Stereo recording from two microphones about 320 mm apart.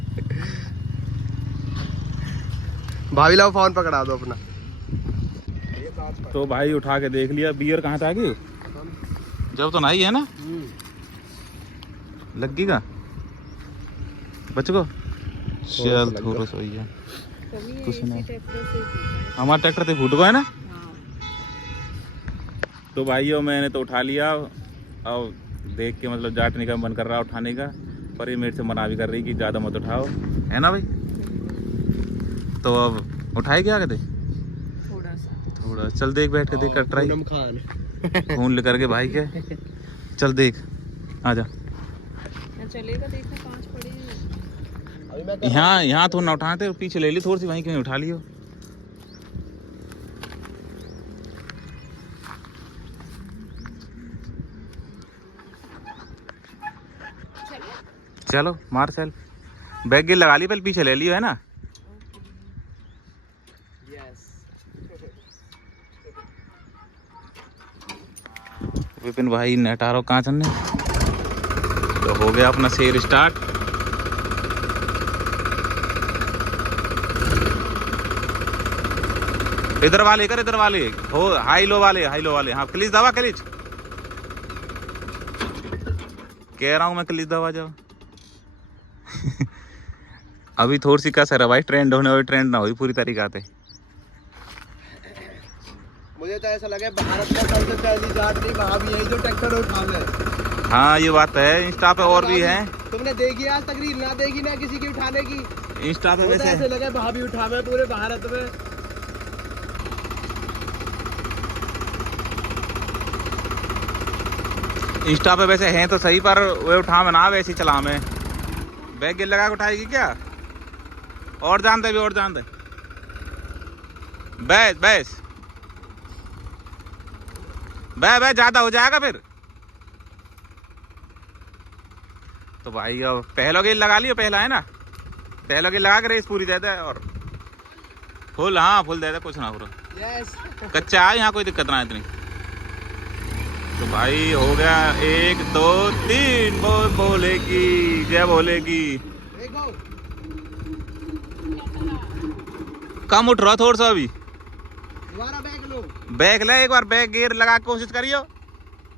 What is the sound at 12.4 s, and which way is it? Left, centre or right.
Speech, centre.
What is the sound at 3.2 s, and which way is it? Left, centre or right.
Speech, centre.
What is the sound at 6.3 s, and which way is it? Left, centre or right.
Speech, centre.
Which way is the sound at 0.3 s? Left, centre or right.
Centre.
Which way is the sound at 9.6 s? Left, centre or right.
Centre.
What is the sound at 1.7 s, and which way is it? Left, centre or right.
Vehicle, centre.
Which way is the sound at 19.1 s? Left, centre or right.
Centre.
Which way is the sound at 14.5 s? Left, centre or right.
Centre.